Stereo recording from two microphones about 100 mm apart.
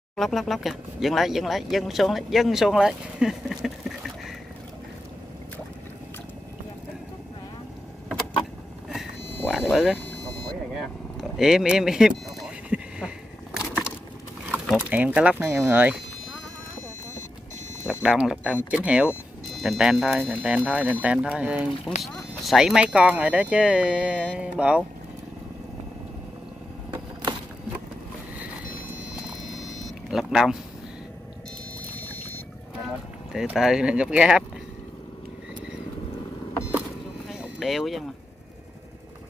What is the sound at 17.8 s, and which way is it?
Speech, 5° right (ahead or behind).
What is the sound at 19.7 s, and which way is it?
Speech, 10° right (ahead or behind).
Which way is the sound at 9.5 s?
5° right (ahead or behind).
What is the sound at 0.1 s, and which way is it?
Speech, centre (ahead or behind).